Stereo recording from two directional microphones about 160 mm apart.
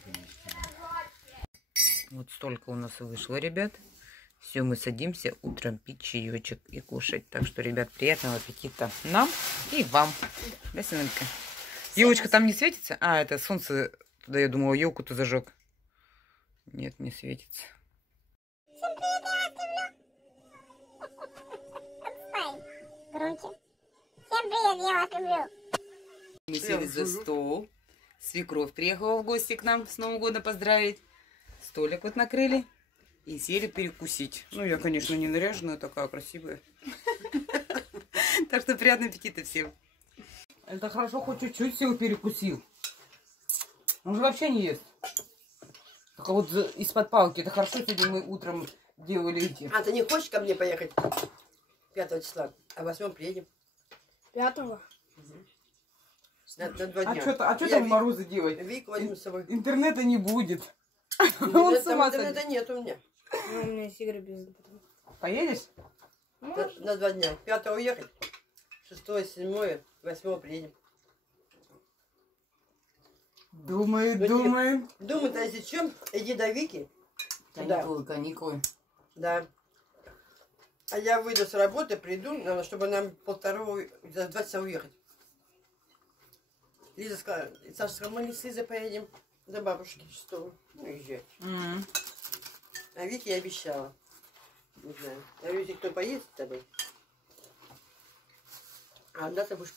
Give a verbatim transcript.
Вот столько у нас вышло, ребят. Все, мы садимся утром пить чаечек и кушать. Так что, ребят, приятного аппетита нам и вам. Да, сыночка? Елочка там не светится? А, это солнце туда, я думала, елку-то зажег. Нет, не светится. Всем привет, я вас люблю. Громче. Всем привет, я вас люблю. Мы сели за стол. Свекровь приехала в гости к нам с Новым годом поздравить. Столик вот накрыли. И сели перекусить. Ну, я, конечно, не наряженная, такая красивая. Так что приятного аппетита всем. Это хорошо, хоть чуть-чуть сел перекусил. Он же вообще не ест. Только вот из-под палки. Это хорошо, сегодня мы утром делали эти. А ты не хочешь ко мне поехать пятого числа? А восьмого приедем. Пятого? Угу. На, на два дня. А что а там морозы делать? Вику возьму с собой. Интернета не будет. Интернета нет у меня. Ну, у меня есть игры без интернета. Поедешь? На, на два дня. Пятого уехать. Шестое, седьмое, восьмого приедем. Думаю, ну, думаю. Думаю, а если чем, иди до Вики. Каникулы, да. каникулы. Да. А я выйду с работы, приду, надо, чтобы нам полвторого, за два часа уехать. Лиза сказала, Саша сказала, мы с Лизой поедем до бабушки шестого. Ну, езжай. Mm-hmm. А Вики я обещала. Не знаю. А Вики кто поедет с тобой? А да, ты будешь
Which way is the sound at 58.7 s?
Centre (ahead or behind).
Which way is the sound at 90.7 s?
5° right (ahead or behind).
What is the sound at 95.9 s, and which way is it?
Speech, 5° left (ahead or behind).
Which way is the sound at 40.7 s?
30° right (ahead or behind).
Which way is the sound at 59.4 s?
25° right (ahead or behind).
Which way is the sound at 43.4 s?
10° right (ahead or behind).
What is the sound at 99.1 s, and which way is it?
Speech, centre (ahead or behind).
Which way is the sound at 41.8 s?
20° right (ahead or behind).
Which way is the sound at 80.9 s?
Centre (ahead or behind).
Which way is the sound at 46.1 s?
25° right (ahead or behind).